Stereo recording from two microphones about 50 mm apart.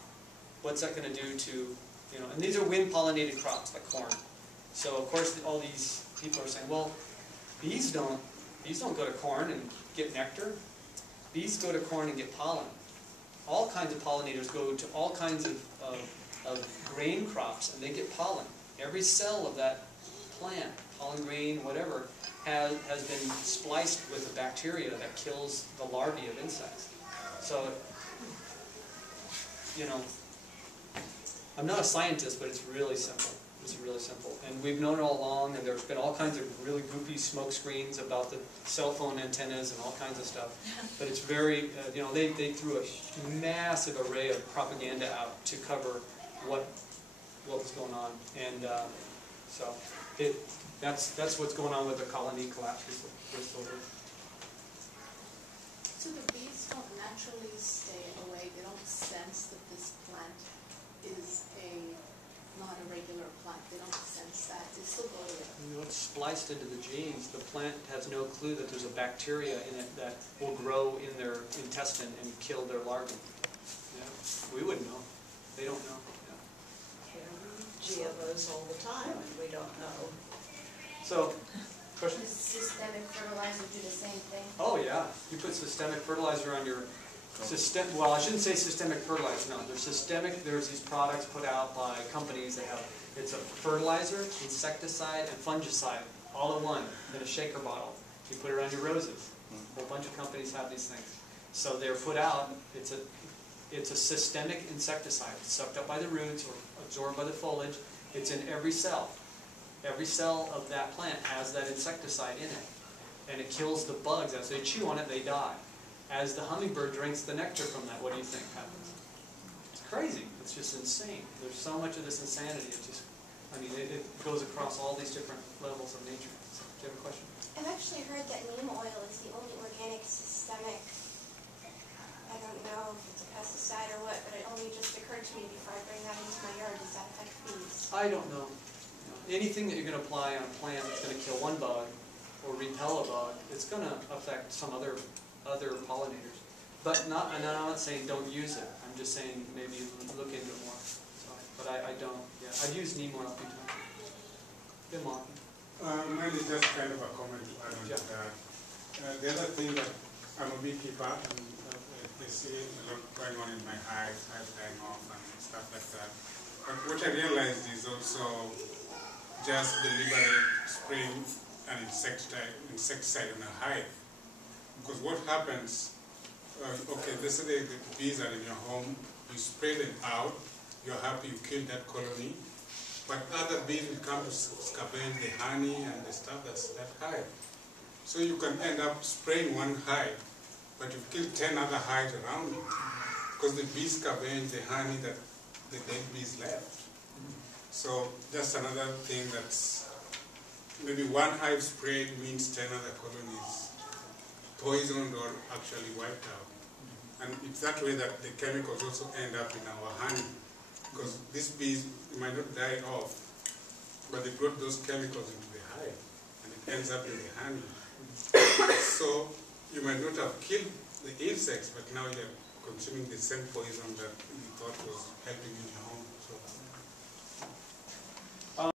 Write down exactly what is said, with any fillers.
what's that going to do to, you know, and these are wind-pollinated crops like corn. So of course all these people are saying, well, bees don't, bees don't go to corn and get nectar. Bees go to corn and get pollen. All kinds of pollinators go to all kinds of, of, of grain crops and they get pollen. Every cell of that plant, pollen grain, whatever, has, has been spliced with a bacteria that kills the larvae of insects. So, you know, I'm not a scientist, but it's really simple. It's really simple. And we've known it all along, and there's been all kinds of really goofy smoke screens about the cell phone antennas and all kinds of stuff. But it's very, uh, you know, they, they threw a massive array of propaganda out to cover what what was going on. And uh, so it, that's, that's what's going on with the colony collapse disorder. So the bees don't naturally stay away, they don't sense that this plant is a not a regular plant, they don't sense that, they still go to it. You know, it's spliced into the genes. The plant has no clue that there's a bacteria in it that will grow in their intestine and kill their larvae. Yeah. We wouldn't know. They don't know. Yeah. G M Os all the time and we don't know. So, questions? Does systemic fertilizer do the same thing? Oh yeah. You put systemic fertilizer on your System, well, I shouldn't say systemic fertilizer. No, there's systemic. There's these products put out by companies that have, it's a fertilizer, insecticide, and fungicide all in one in a shaker bottle. You put it on your roses. A whole bunch of companies have these things. So they're put out. It's a, it's a systemic insecticide. It's sucked up by the roots or absorbed by the foliage. It's in every cell. Every cell of that plant has that insecticide in it, and it kills the bugs. As they chew on it, they die. As the hummingbird drinks the nectar from that, what do you think happens? It's crazy. It's just insane. There's so much of this insanity. It's just, I mean, it, it goes across all these different levels of nature. So, do you have a question? I've actually heard that neem oil is the only organic systemic, I don't know if it's a pesticide or what, but it only just occurred to me before I bring that into my yard. Does that affect bees? I don't know. You know anything that you're going to apply on a plant that's going to kill one bug or repel a bug, it's going to affect some other other pollinators. But not, and I'm not saying don't use it. I'm just saying maybe look into it more. So, but I, I don't. Yeah, I've used neem oil a few times. Been mocking. Uh, mine is just kind of a comment to add on yeah. to that. Uh, the other thing that I'm a beekeeper, and uh, they see a lot going on in my hives, hives dying off and stuff like that. But what I realized is also just deliberate spraying an insecticide, insecticide on a hive. Because what happens, uh, okay, let's say the bees are in your home, you spray them out, you're happy you killed that colony, but other bees will come to scavenge the honey and the stuff that's that hive. So you can end up spraying one hive, but you've killed ten other hives around it, because the bees scavenge the honey that the dead bees left. So just another thing that's, maybe one hive sprayed means ten other colonies poisoned or actually wiped out. And it's that way that the chemicals also end up in our honey. Because these bees might not die off, but they brought those chemicals into the hive, and it ends up in the honey. So you might not have killed the insects, but now you're consuming the same poison that you thought was helping in your home. So.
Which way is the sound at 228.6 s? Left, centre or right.
Centre.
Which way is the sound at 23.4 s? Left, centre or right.
Centre.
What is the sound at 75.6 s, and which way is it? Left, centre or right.
Speech, centre.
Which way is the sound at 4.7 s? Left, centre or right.
Centre.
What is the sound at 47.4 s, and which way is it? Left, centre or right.
Speech, centre.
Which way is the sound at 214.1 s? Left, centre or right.
Centre.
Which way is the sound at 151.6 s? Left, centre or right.
Centre.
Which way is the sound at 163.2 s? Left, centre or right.
Right.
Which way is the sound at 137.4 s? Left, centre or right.
Centre.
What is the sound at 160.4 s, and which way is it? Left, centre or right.
Speech, right.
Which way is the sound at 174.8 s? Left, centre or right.
Centre.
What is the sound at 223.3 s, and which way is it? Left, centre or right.
Speech, centre.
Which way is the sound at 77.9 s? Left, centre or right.
Centre.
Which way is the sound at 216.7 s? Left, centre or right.
Centre.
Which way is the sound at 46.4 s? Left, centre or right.
Centre.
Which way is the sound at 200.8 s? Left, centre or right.
Centre.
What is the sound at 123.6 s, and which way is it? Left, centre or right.
Speech, centre.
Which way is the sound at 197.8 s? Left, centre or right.
Centre.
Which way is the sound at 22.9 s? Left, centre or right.
Centre.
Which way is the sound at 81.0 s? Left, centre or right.
Centre.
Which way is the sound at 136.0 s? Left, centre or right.
Centre.